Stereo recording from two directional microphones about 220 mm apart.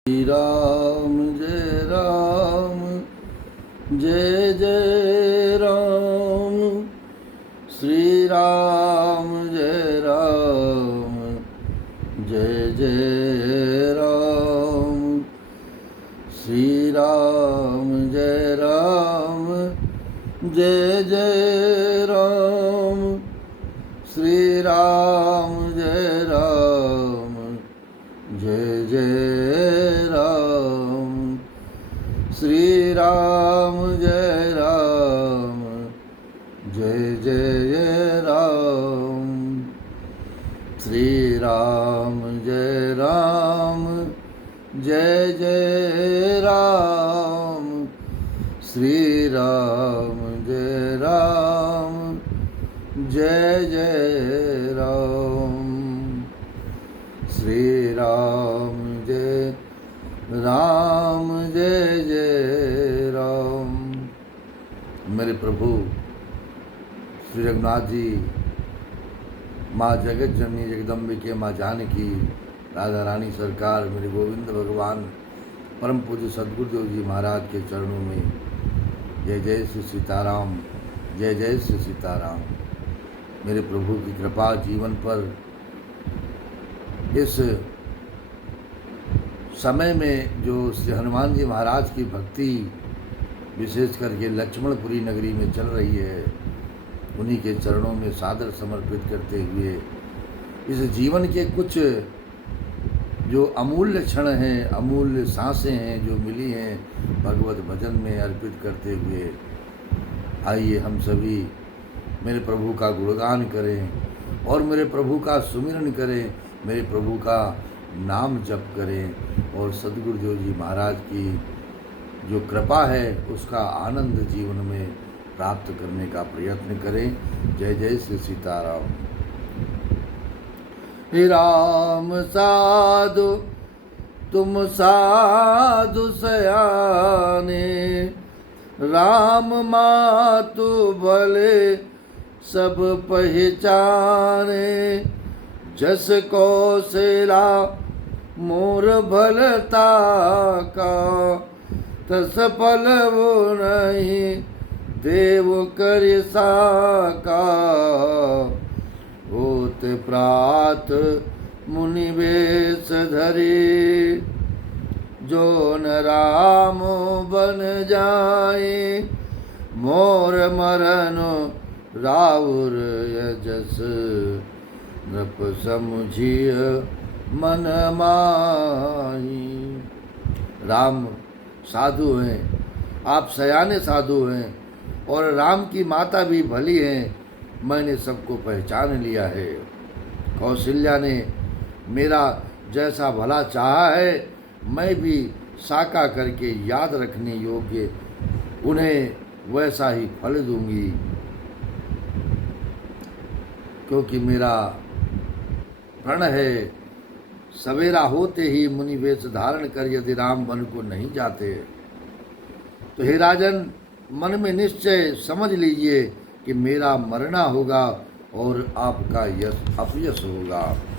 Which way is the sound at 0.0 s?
10° right (ahead or behind).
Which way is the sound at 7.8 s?
10° right (ahead or behind).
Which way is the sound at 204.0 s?
10° right (ahead or behind).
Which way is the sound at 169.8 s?
5° right (ahead or behind).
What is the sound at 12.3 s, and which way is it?
Mantra, 10° right (ahead or behind).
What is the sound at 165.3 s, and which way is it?
Music, 5° right (ahead or behind).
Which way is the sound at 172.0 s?
5° right (ahead or behind).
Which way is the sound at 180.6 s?
5° right (ahead or behind).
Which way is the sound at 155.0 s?
5° right (ahead or behind).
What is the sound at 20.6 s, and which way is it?
Mantra, 10° right (ahead or behind).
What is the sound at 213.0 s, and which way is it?
A man's voice, 5° right (ahead or behind).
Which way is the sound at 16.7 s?
10° right (ahead or behind).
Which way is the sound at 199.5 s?
5° right (ahead or behind).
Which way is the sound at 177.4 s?
10° right (ahead or behind).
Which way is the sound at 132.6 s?
5° right (ahead or behind).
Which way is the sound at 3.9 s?
10° right (ahead or behind).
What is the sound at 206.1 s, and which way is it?
A man's voice, 5° right (ahead or behind).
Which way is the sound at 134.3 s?
5° right (ahead or behind).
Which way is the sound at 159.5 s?
5° right (ahead or behind).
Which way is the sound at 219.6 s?
15° left (ahead or behind).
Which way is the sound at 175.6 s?
5° right (ahead or behind).